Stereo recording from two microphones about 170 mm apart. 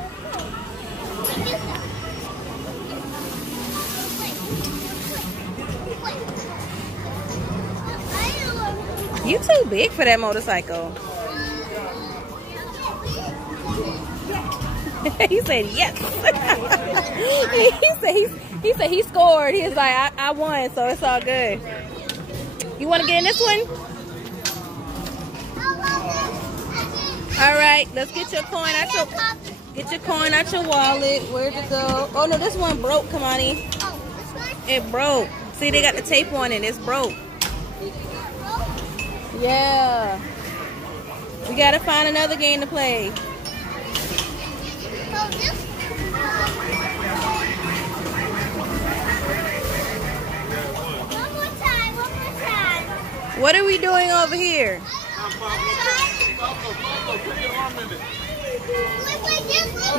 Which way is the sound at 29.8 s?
15° left (ahead or behind).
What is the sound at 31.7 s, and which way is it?
Speech, 20° left (ahead or behind).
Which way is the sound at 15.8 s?
15° left (ahead or behind).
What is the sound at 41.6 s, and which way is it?
Speech, 20° left (ahead or behind).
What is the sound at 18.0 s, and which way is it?
A woman's voice, 15° left (ahead or behind).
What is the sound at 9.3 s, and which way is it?
Speech, 5° right (ahead or behind).